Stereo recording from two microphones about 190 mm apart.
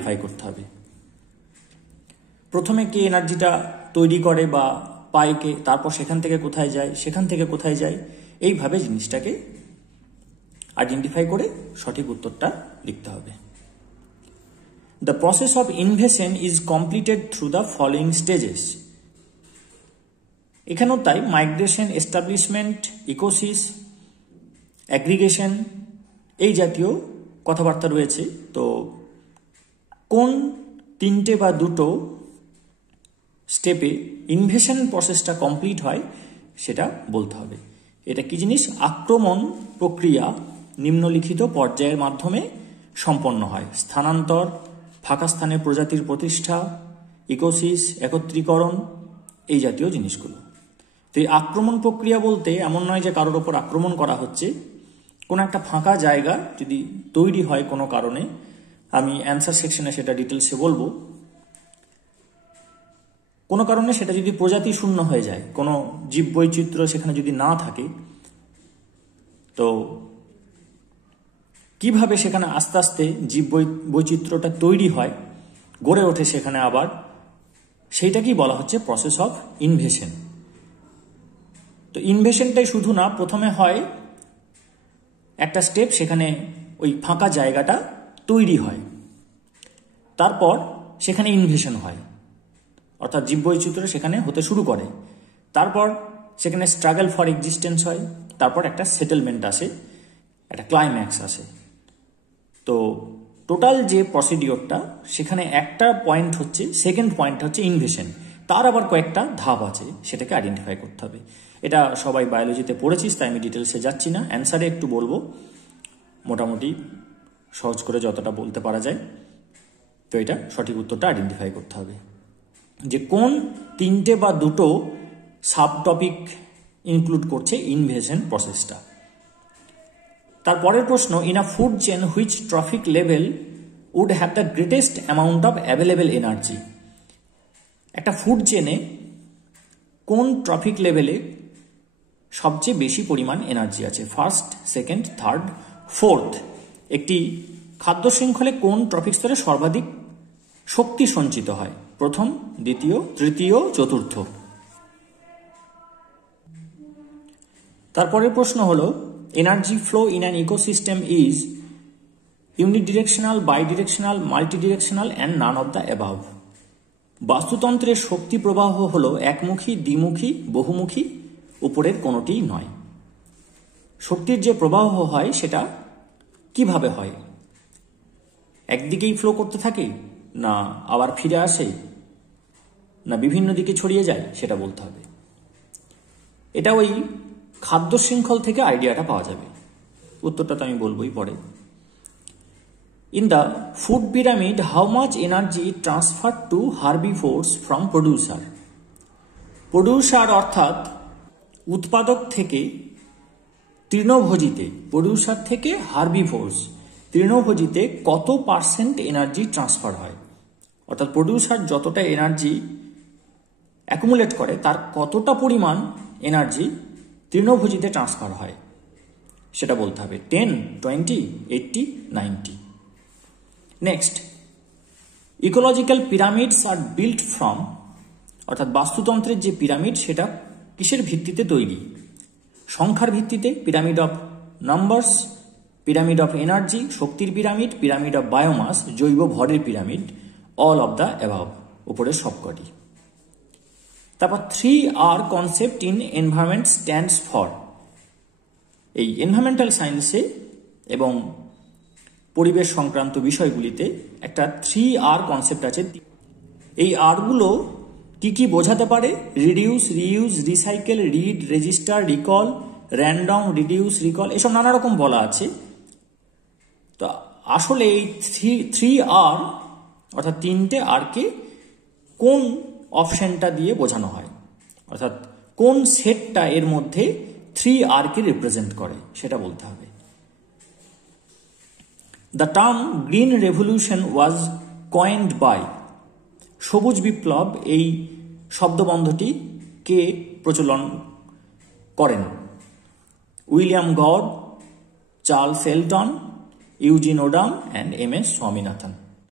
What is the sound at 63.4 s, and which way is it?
A man's voice, 35° right (ahead or behind).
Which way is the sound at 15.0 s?
40° right (ahead or behind).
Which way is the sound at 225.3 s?
35° right (ahead or behind).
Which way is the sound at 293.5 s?
40° right (ahead or behind).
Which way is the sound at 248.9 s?
40° right (ahead or behind).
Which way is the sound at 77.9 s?
40° right (ahead or behind).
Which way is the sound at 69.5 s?
35° right (ahead or behind).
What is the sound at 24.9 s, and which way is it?
Speech, 40° right (ahead or behind).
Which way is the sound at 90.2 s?
35° right (ahead or behind).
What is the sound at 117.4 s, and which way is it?
A man's voice, 35° right (ahead or behind).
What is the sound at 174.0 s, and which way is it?
A man's voice, 35° right (ahead or behind).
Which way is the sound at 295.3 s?
40° right (ahead or behind).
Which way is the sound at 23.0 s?
35° right (ahead or behind).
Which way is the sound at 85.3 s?
40° right (ahead or behind).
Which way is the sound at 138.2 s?
40° right (ahead or behind).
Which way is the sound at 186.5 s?
35° right (ahead or behind).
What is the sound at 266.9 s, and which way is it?
Speech, 40° right (ahead or behind).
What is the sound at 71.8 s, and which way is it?
A man's voice, 40° right (ahead or behind).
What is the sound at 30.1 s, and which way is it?
Speech, 30° right (ahead or behind).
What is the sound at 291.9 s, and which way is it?
Speech, 40° right (ahead or behind).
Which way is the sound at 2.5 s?
35° right (ahead or behind).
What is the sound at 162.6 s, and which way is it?
A man's voice, 35° right (ahead or behind).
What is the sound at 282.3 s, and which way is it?
A man's voice, 35° right (ahead or behind).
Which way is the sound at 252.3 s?
40° right (ahead or behind).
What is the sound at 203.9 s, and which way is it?
A man's voice, 35° right (ahead or behind).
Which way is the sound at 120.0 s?
40° right (ahead or behind).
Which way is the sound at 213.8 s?
35° right (ahead or behind).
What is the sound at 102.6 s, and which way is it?
A man's voice, 40° right (ahead or behind).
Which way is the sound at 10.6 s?
35° right (ahead or behind).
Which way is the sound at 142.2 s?
35° right (ahead or behind).